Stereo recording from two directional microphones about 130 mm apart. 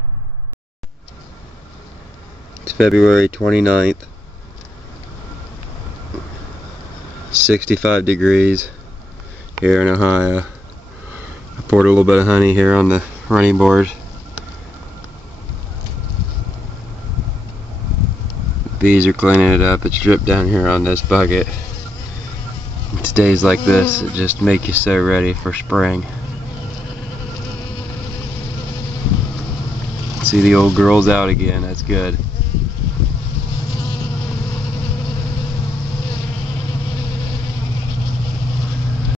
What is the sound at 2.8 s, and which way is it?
Speech, centre (ahead or behind).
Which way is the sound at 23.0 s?
10° right (ahead or behind).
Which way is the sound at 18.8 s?
10° right (ahead or behind).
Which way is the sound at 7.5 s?
10° right (ahead or behind).